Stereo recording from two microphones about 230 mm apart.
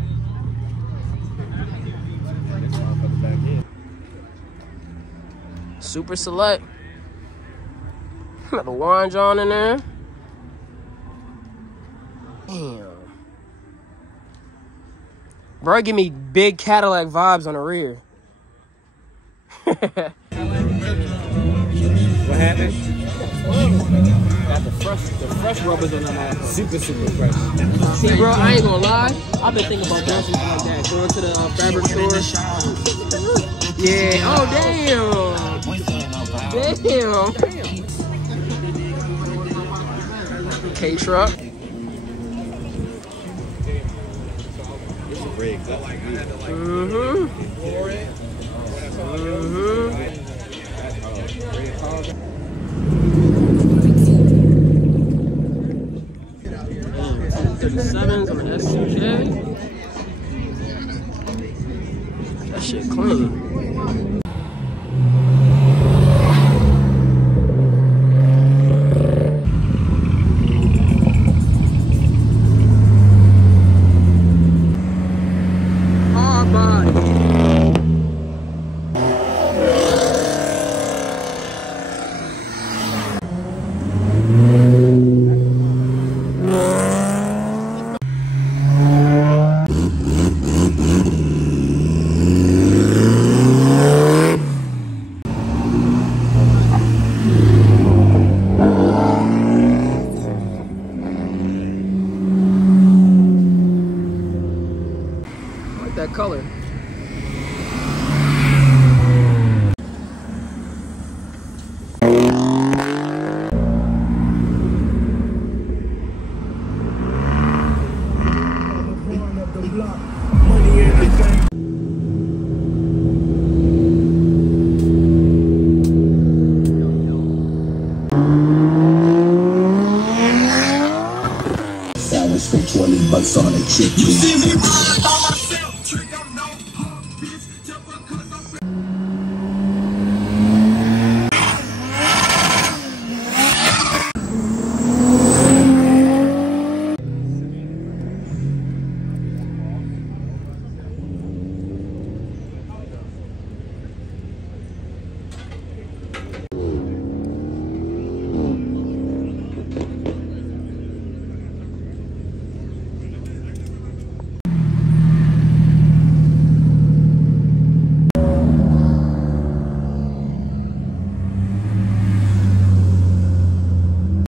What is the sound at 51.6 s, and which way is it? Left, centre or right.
Speech, centre.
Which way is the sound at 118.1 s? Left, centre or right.
Left.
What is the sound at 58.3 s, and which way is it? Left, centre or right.
Speech, centre.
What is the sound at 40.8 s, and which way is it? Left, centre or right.
Speech, centre.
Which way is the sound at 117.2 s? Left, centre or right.
Left.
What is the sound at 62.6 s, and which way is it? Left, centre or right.
Speech, centre.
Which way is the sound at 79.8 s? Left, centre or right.
Centre.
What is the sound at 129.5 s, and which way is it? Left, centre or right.
Vehicle, centre.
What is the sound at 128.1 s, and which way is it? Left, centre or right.
Vehicle, centre.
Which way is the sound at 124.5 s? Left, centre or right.
Centre.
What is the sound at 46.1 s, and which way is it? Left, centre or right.
Speech, centre.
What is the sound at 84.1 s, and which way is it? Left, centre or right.
Vehicle, centre.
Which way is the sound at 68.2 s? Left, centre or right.
Centre.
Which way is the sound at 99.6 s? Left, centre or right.
Centre.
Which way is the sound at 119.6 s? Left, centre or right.
Centre.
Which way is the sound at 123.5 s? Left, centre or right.
Centre.